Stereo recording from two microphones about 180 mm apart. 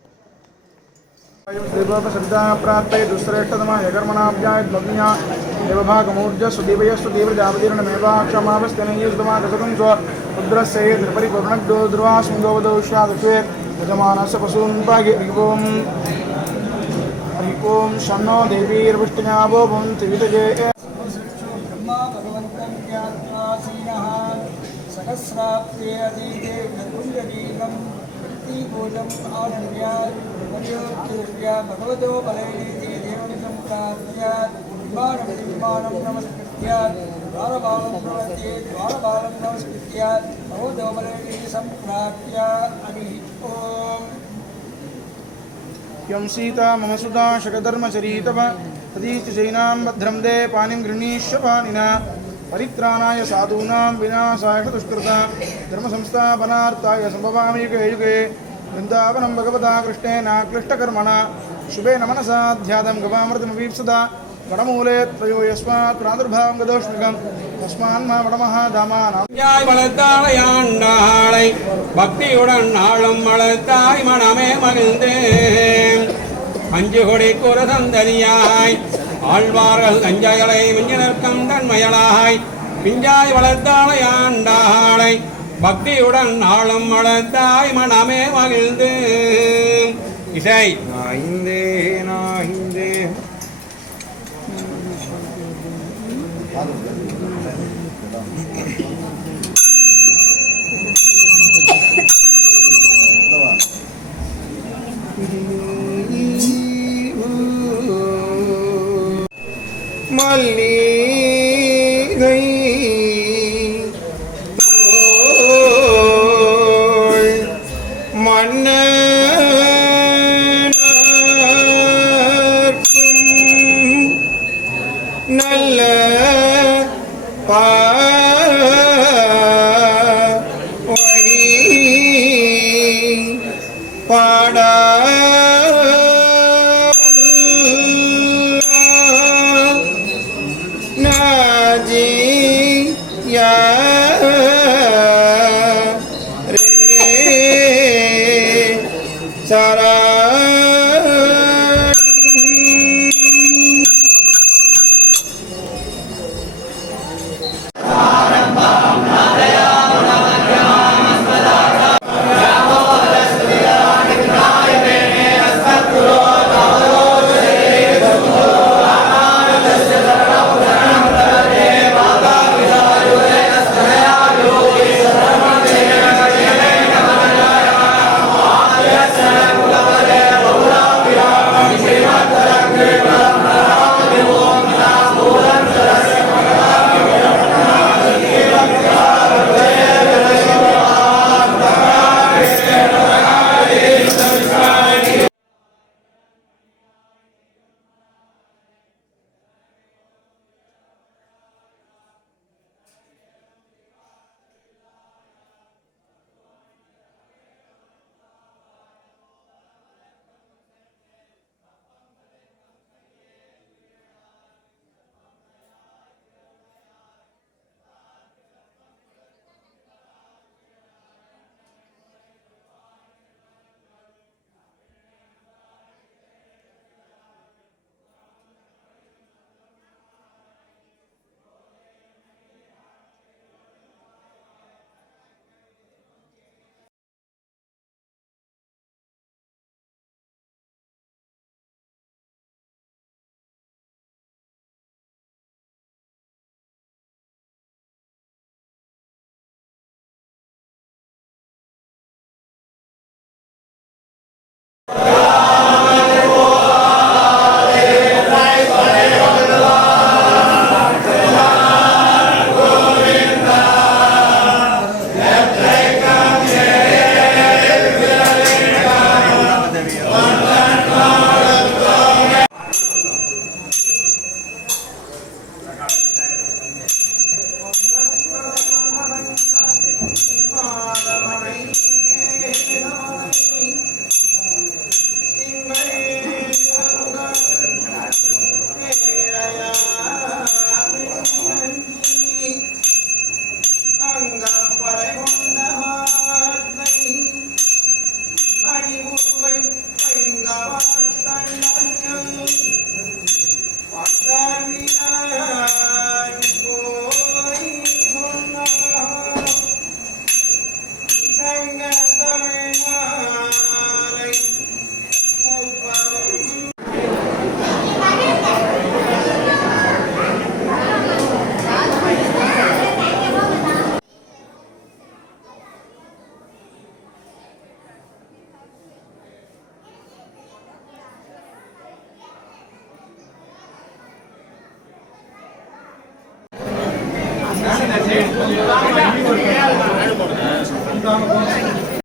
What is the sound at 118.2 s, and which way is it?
Music, 50° right (ahead or behind).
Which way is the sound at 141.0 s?
50° right (ahead or behind).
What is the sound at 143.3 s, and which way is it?
Carnatic music, 50° right (ahead or behind).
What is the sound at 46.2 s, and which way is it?
Speech, 60° right (ahead or behind).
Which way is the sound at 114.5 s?
55° right (ahead or behind).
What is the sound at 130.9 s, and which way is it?
Music, 55° right (ahead or behind).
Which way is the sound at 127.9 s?
50° right (ahead or behind).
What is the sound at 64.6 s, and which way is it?
Speech, 55° right (ahead or behind).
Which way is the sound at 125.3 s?
55° right (ahead or behind).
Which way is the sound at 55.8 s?
55° right (ahead or behind).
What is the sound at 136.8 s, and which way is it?
Music, 55° right (ahead or behind).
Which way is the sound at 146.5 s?
55° right (ahead or behind).